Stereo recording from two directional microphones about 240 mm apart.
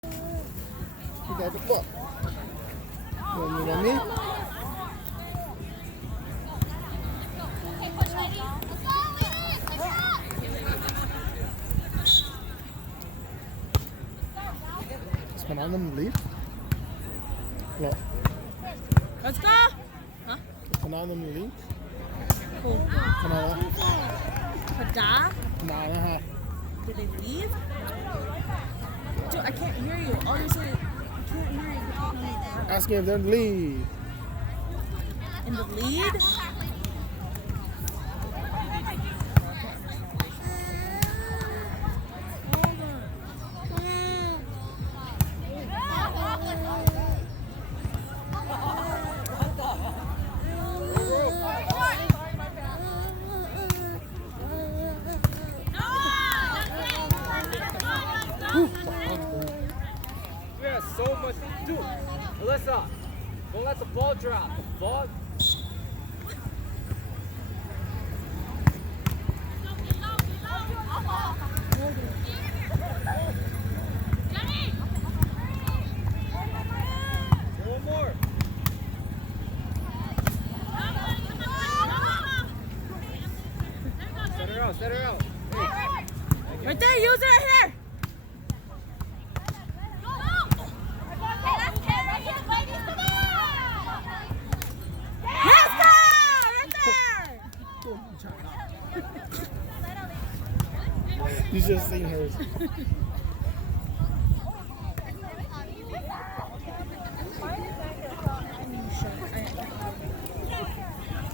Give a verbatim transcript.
Tidak ada kok. Rami-rami. Is mijn handen lief? Ja. Let's go! Huh? Bananen links. Oh. Banana. Pada? Banana, huh? Did they leave? Dude, I can't hear you. All you're saying, I can't hear you. Asking if they're in the lead. In the lead? So much to do. Alyssa, don't let the ball drop. Ball. One more. Set her out, set her out. Hey. Right there, use it right here. You just seen hers.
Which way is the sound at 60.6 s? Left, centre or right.
Left.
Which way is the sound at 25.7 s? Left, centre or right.
Right.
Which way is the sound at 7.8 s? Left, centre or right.
Centre.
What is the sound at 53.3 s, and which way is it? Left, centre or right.
Music, right.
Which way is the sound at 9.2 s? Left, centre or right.
Centre.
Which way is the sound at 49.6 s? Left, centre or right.
Left.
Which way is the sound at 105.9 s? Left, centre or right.
Centre.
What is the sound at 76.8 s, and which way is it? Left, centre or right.
Run, centre.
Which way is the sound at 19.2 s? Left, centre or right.
Right.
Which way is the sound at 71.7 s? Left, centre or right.
Centre.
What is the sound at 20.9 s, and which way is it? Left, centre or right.
Speech, right.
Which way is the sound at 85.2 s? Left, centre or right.
Centre.